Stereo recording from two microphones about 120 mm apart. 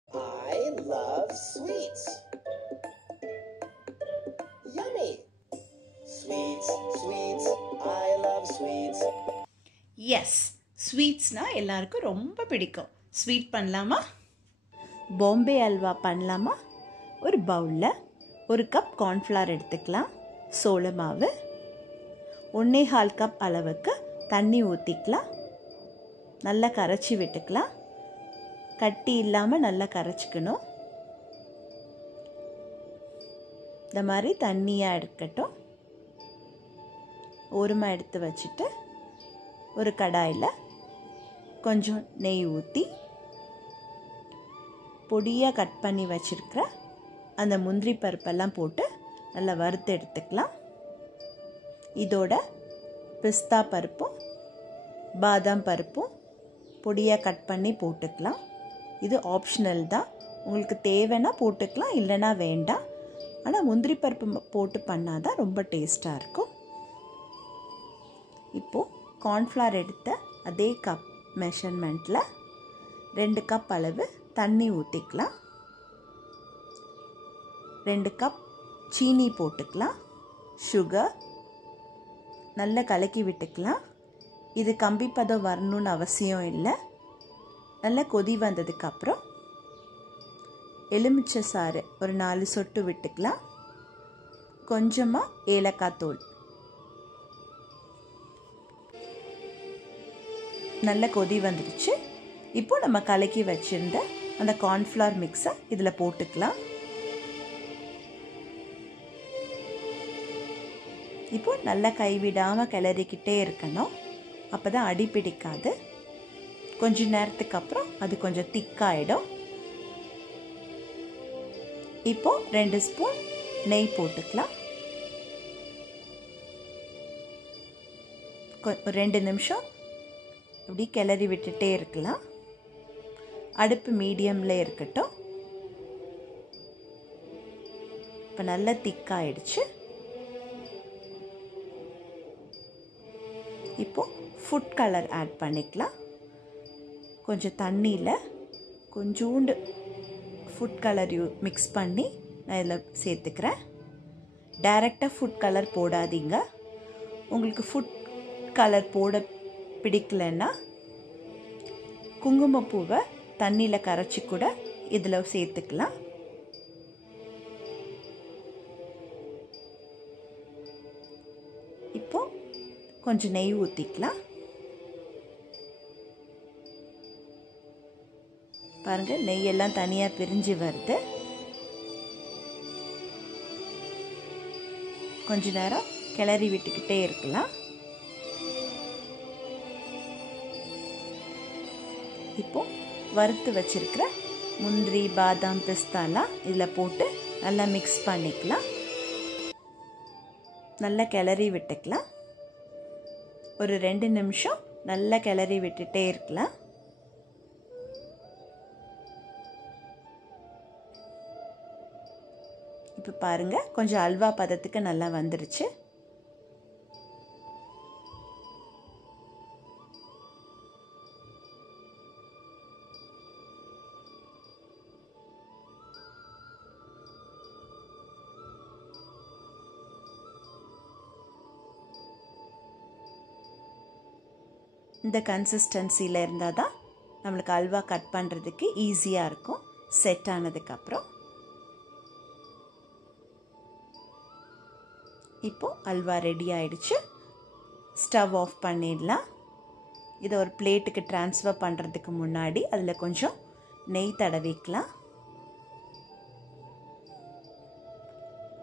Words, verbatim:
I love sweets. Yummy. Sweets, sweets, I love sweets. Yes, sweetsனா எல்லாருக்கும் ரொம்ப பிடிக்கும். Sweet பண்ணலாமா? பாம்பே அல்வா பண்ணலாமா? ஒரு பவுலில் ஒரு கப் கார்ன்ஃப்ளவர் எடுத்துக்கலாம். சோள மாவு ஒன்றே கால் கப் அளவுக்கு தண்ணி ஊற்றிக்கலாம். நல்லா கரைச்சி விட்டுக்கலாம். கட்டி இல்லாமல் நல்லா கரைச்சிக்கணும். இந்த மாதிரி தண்ணியாக எடுக்கட்டும். ஓரமாக எடுத்து வச்சுட்டு ஒரு கடாயில் கொஞ்சம் நெய் ஊற்றி பொடியாக கட் பண்ணி வச்சுருக்கிற அந்த முந்திரி பருப்பெல்லாம் போட்டு நல்லா வறுத்து எடுத்துக்கலாம். இதோட பிஸ்தா பருப்பும் பாதாம் பருப்பும் பொடியாக கட் பண்ணி போட்டுக்கலாம். இது ஆப்ஷனல் தான். உங்களுக்கு தேவைன்னா போட்டுக்கலாம், இல்லைனா வேண்டாம். ஆனால் முந்திரி பருப்பு போட்டு பண்ணால் தான் ரொம்ப டேஸ்ட்டாக இருக்கும். இப்போது கார்ன்ஃப்ளவர் எடுத்த அதே கப் மெஷர்மெண்ட்டில் ரெண்டு கப் அளவு தண்ணி ஊற்றிக்கலாம். ரெண்டு கப் சீனி போட்டுக்கலாம். சுகர் நல்லா கலக்கி விட்டுக்கலாம். இது கம்பி பதம் வரணும்னு அவசியம் இல்லை. நல்லா கொதி வந்ததுக்கப்புறம் எலுமிச்சை சாறு ஒரு நாலு சொட்டு விட்டுக்கலாம். கொஞ்சமாக ஏலக்காய் தூள். நல்லா கொதி வந்துடுச்சு. இப்போ நம்ம கலக்கி வச்சுருந்த அந்த கார்ன்ஃப்ளவர் மிக்ஸை இதில் போட்டுக்கலாம். இப்போ நல்லா கைவிடாமல் கிளறிக்கிட்டே இருக்கணும். அப்போ தான் அடி பிடிக்காது. கொஞ்ச நேரத்துக்கு அப்புறம் அது கொஞ்சம் திக்காயிடும். இப்போ ரெண்டு ஸ்பூன் நெய் போட்டுக்கலாம். ரெண்டு நிமிஷம் அப்படி கிளறி விட்டுட்டே இருக்கலாம். அடுப்பு மீடியமில் இருக்கட்டும். இப்போ நல்லா திக்காயிடுச்சு. இப்போ ஃபுட் கலர் ஆட் பண்ணிக்கலாம். கொஞ்சம் தண்ணியில் கொஞ்சோண்டு ஃபுட் கலர் யூ மிக்ஸ் பண்ணி நான் இதில் சேர்த்துக்கிறேன். டைரெக்டாக ஃபுட் கலர் போடாதீங்க. உங்களுக்கு ஃபுட் கலர் போட பிடிக்கலன்னா குங்குமப்பூவை தண்ணியில் கரைச்சி கூட இதில் சேர்த்துக்கலாம். இப்போ கொஞ்சம் நெய் ஊற்றிக்கலாம். பாருங்கள், நெய்யெல்லாம் தனியாக பிரிஞ்சு வருது. கொஞ்ச நேரம் கிளறி விட்டுக்கிட்டே இருக்கலாம். இப்போ வறுத்து வச்சிருக்கிற முந்திரி பாதாம் பிஸ்தாலாம் இதில் போட்டு நல்லா மிக்ஸ் பண்ணிக்கலாம். நல்லா கிளறி விட்டுக்கலாம். ஒரு ரெண்டு நிமிஷம் நல்லா கிளறி விட்டுட்டே இருக்கலாம். இப்போ பாருங்கள், கொஞ்சம் அல்வா பதத்துக்கு நல்லா வந்துருச்சு. இந்த கன்சிஸ்டன்சியில் இருந்தால் தான் நம்மளுக்கு அல்வா கட் பண்ணுறதுக்கு ஈஸியாக இருக்கும். செட் ஆனதுக்கப்புறம் இப்போது அல்வா ரெடி ஆயிடுச்சு. ஸ்டவ் ஆஃப் பண்ணிடலாம். இதை ஒரு பிளேட்டுக்கு ட்ரான்ஸ்ஃபர் பண்ணுறதுக்கு முன்னாடி அதில் கொஞ்சம் நெய் தடவிக்கலாம்.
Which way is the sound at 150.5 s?
15° left (ahead or behind).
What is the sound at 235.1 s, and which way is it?
Speech, 15° left (ahead or behind).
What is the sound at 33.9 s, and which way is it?
A woman's voice, 20° left (ahead or behind).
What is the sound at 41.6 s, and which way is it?
A woman's voice, 20° left (ahead or behind).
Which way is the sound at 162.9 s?
15° left (ahead or behind).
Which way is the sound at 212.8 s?
20° left (ahead or behind).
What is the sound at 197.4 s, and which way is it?
A woman's voice, 10° left (ahead or behind).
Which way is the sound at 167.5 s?
45° left (ahead or behind).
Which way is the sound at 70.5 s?
20° left (ahead or behind).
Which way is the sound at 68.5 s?
20° left (ahead or behind).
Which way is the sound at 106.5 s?
45° left (ahead or behind).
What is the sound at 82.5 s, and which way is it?
A woman's voice, 25° left (ahead or behind).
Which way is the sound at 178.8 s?
15° left (ahead or behind).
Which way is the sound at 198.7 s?
40° left (ahead or behind).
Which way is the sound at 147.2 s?
15° left (ahead or behind).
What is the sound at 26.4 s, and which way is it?
A woman's voice, 20° left (ahead or behind).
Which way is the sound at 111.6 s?
20° left (ahead or behind).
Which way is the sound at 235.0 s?
15° left (ahead or behind).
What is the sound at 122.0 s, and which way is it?
Speech, 20° left (ahead or behind).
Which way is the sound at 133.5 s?
15° left (ahead or behind).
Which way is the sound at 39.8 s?
20° left (ahead or behind).